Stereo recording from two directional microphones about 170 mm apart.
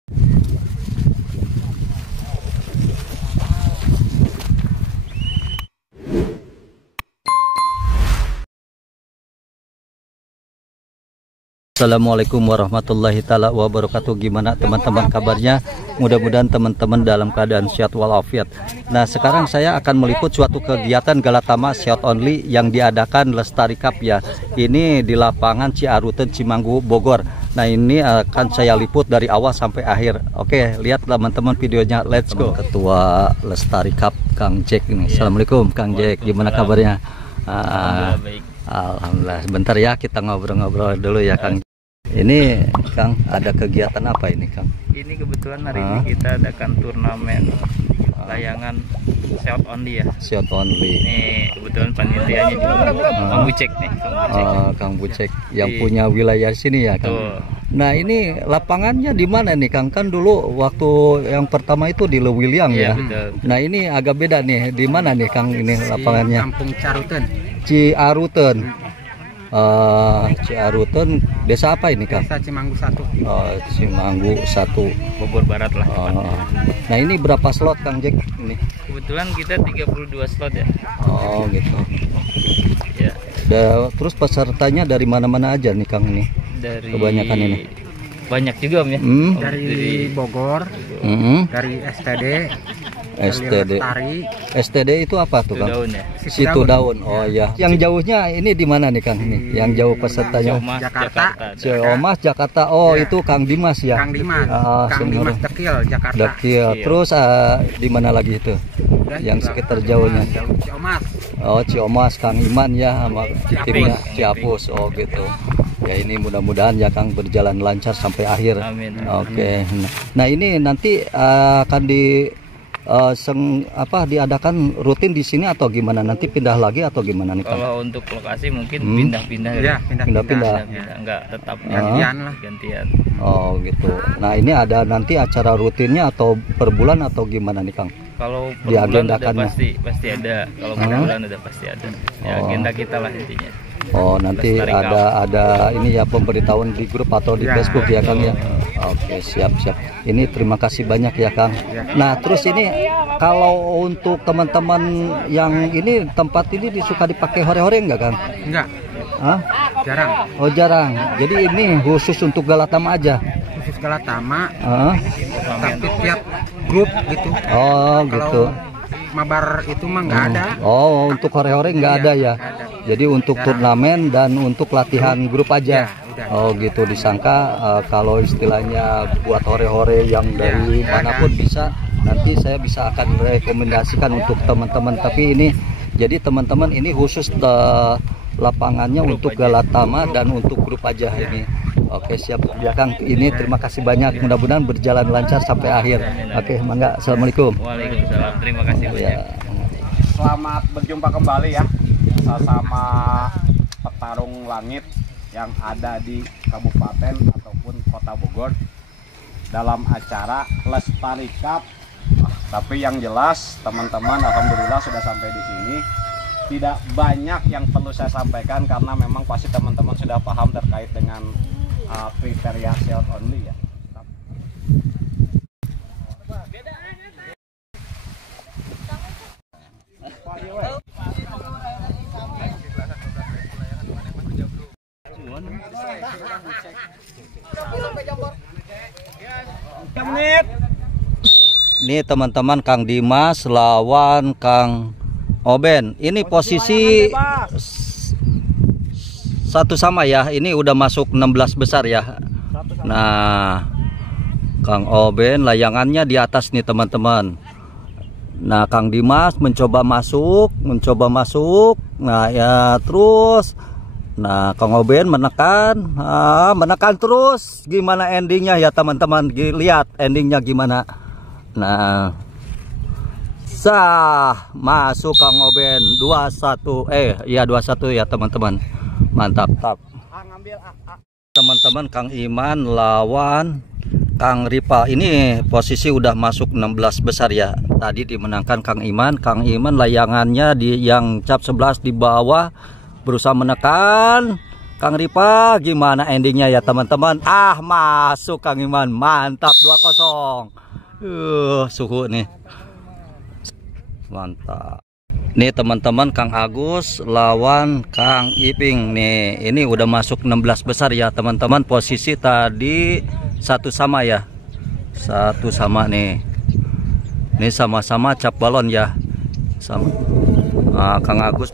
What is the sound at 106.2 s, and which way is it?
Speech, 25° right (ahead or behind).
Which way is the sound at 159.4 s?
35° right (ahead or behind).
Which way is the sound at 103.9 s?
15° left (ahead or behind).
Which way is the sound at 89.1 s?
25° right (ahead or behind).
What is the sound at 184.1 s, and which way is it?
Speech, 40° right (ahead or behind).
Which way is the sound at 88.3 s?
5° right (ahead or behind).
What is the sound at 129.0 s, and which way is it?
Speech, 5° right (ahead or behind).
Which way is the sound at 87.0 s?
35° right (ahead or behind).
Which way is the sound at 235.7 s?
80° left.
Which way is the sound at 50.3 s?
25° right (ahead or behind).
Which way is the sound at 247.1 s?
15° right (ahead or behind).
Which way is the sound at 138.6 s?
30° right (ahead or behind).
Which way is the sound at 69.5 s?
30° right (ahead or behind).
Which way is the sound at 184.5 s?
25° right (ahead or behind).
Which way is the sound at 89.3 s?
15° left (ahead or behind).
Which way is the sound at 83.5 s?
30° right (ahead or behind).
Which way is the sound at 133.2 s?
25° right (ahead or behind).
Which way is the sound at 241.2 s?
90° right.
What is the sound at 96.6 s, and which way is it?
Speech, 30° right (ahead or behind).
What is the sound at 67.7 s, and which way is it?
Speech, 25° right (ahead or behind).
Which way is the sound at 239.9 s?
70° right (ahead or behind).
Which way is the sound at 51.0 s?
10° left (ahead or behind).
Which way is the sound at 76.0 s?
30° right (ahead or behind).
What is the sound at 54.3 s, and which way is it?
Speech, 25° right (ahead or behind).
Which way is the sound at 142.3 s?
5° right (ahead or behind).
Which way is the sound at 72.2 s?
15° left (ahead or behind).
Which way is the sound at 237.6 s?
15° left (ahead or behind).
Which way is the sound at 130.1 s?
25° right (ahead or behind).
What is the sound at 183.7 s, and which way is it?
Speech, 25° right (ahead or behind).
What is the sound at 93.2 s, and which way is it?
Speech, 30° right (ahead or behind).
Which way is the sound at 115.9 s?
30° right (ahead or behind).